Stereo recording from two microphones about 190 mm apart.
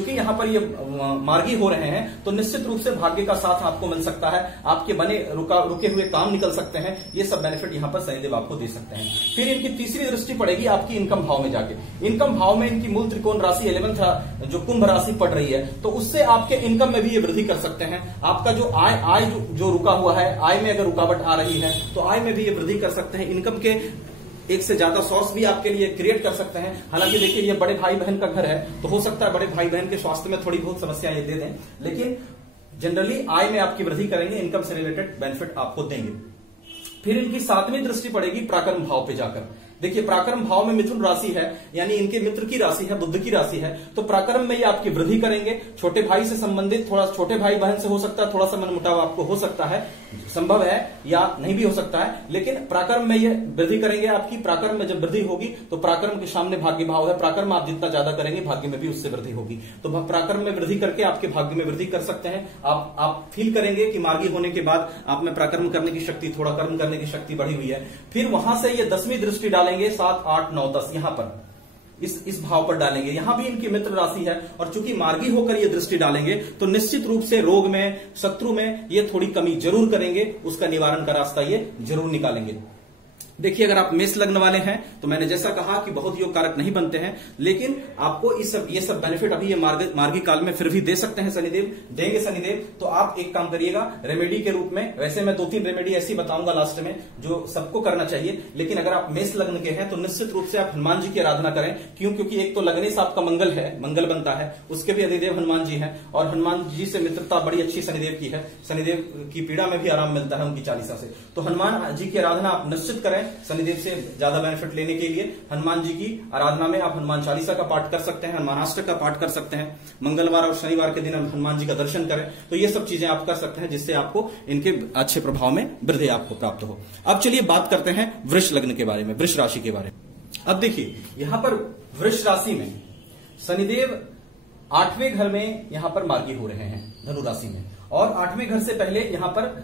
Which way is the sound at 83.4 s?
45° right (ahead or behind).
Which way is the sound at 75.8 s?
55° right (ahead or behind).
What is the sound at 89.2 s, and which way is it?
A man's voice, 55° right (ahead or behind).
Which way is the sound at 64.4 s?
55° right (ahead or behind).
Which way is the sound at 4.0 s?
35° right (ahead or behind).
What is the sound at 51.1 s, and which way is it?
Speech, 35° right (ahead or behind).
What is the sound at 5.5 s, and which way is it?
A woman's voice, 35° right (ahead or behind).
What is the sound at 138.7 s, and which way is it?
A woman's voice, 10° right (ahead or behind).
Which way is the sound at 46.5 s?
35° right (ahead or behind).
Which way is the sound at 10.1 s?
30° right (ahead or behind).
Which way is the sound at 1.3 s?
35° right (ahead or behind).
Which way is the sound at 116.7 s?
35° right (ahead or behind).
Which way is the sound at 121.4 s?
45° right (ahead or behind).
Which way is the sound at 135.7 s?
25° right (ahead or behind).